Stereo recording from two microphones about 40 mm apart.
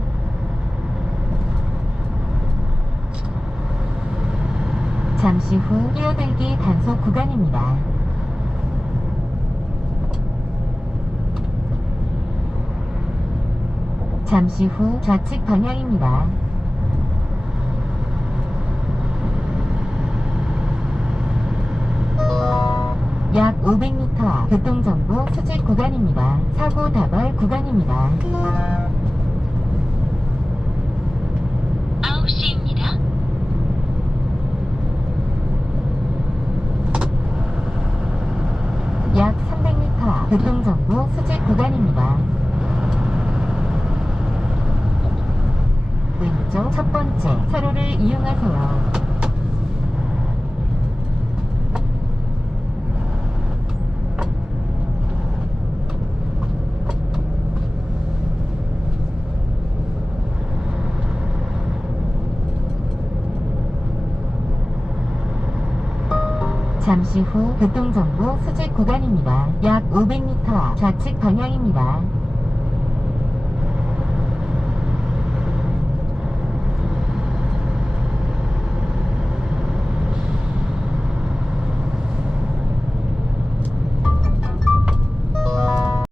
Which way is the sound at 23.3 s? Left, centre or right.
Right.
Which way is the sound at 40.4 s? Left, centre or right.
Centre.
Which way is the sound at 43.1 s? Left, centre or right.
Centre.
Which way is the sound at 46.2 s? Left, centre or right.
Right.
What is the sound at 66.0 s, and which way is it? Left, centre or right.
Music, right.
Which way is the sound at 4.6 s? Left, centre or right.
Centre.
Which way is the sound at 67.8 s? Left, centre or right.
Centre.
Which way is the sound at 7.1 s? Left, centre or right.
Right.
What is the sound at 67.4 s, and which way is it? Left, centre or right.
A woman's voice, right.